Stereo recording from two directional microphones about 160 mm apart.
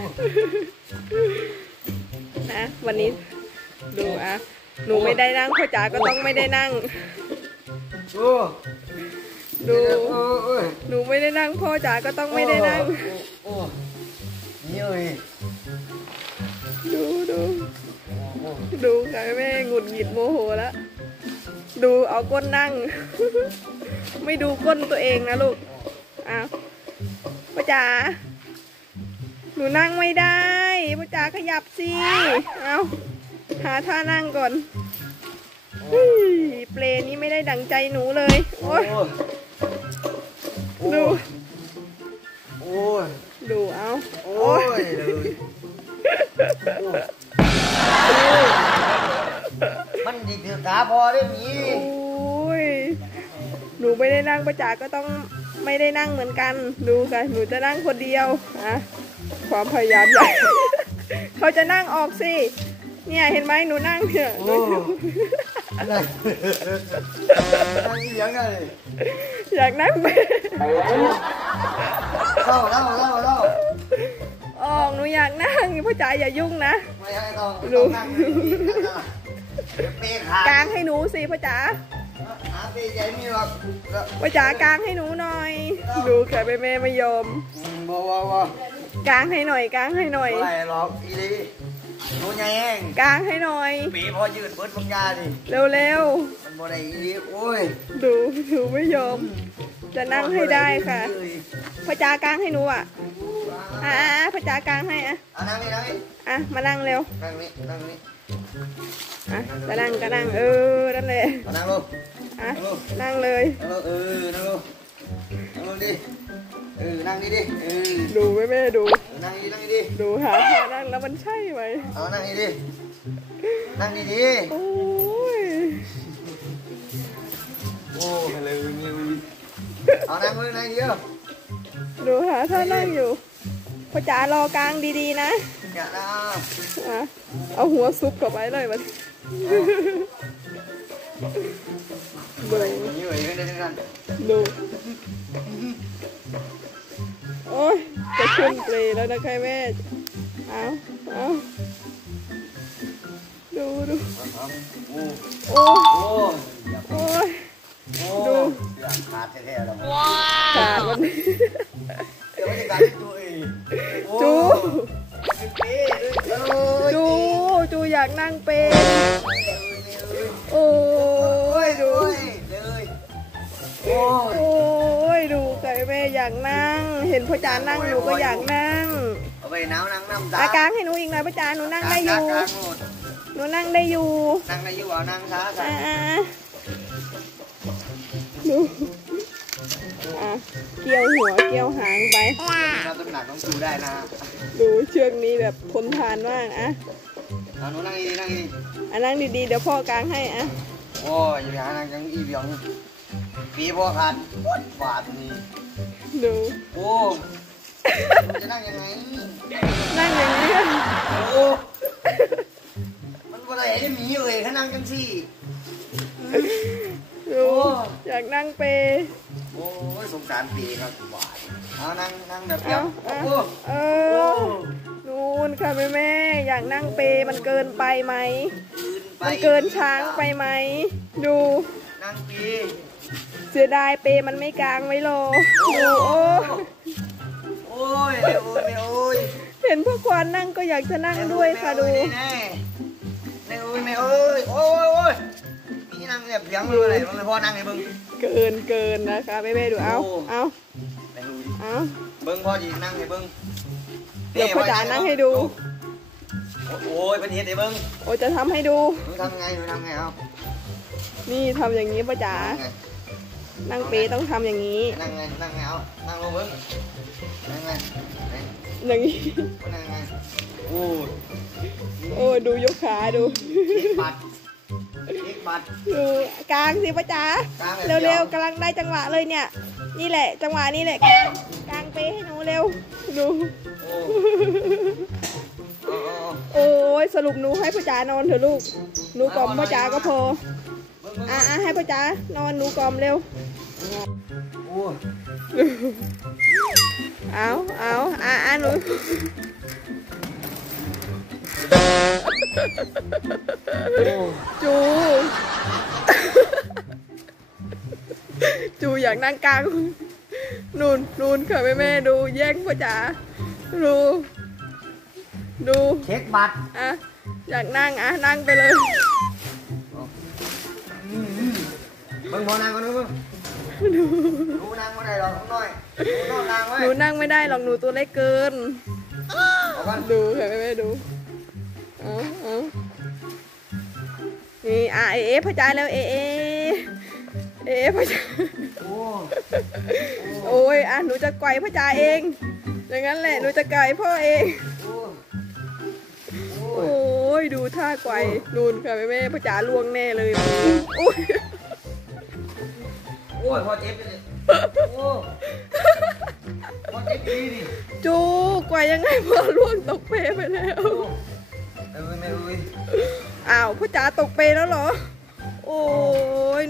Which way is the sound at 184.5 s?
10° left (ahead or behind).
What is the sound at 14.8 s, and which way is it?
Speech, 5° left (ahead or behind).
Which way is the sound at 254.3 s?
Centre (ahead or behind).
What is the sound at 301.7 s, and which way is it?
Music, centre (ahead or behind).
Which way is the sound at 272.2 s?
10° right (ahead or behind).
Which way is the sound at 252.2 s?
5° left (ahead or behind).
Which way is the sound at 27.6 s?
10° right (ahead or behind).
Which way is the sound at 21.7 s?
10° right (ahead or behind).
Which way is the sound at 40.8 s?
10° right (ahead or behind).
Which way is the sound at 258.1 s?
10° right (ahead or behind).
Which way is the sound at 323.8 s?
Centre (ahead or behind).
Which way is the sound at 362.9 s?
Centre (ahead or behind).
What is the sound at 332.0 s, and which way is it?
Speech, centre (ahead or behind).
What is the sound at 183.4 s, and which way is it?
Speech, 10° right (ahead or behind).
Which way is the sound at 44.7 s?
15° left (ahead or behind).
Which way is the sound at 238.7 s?
5° left (ahead or behind).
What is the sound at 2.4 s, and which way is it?
Speech, 10° right (ahead or behind).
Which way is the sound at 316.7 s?
Centre (ahead or behind).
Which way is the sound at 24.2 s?
10° right (ahead or behind).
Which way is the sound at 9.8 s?
10° left (ahead or behind).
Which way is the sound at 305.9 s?
Centre (ahead or behind).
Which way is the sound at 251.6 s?
5° right (ahead or behind).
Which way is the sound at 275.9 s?
10° right (ahead or behind).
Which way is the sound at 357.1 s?
Centre (ahead or behind).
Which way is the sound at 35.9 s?
10° right (ahead or behind).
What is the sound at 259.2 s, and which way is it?
Speech, 20° left (ahead or behind).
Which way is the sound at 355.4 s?
Centre (ahead or behind).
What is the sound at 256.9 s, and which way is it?
Speech, 5° left (ahead or behind).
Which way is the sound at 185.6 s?
10° right (ahead or behind).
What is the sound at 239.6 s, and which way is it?
Speech, 10° right (ahead or behind).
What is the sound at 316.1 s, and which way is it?
Speech, 10° right (ahead or behind).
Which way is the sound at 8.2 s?
10° left (ahead or behind).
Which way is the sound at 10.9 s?
5° right (ahead or behind).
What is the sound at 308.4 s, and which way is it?
Speech, centre (ahead or behind).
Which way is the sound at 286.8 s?
10° right (ahead or behind).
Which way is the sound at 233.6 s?
10° right (ahead or behind).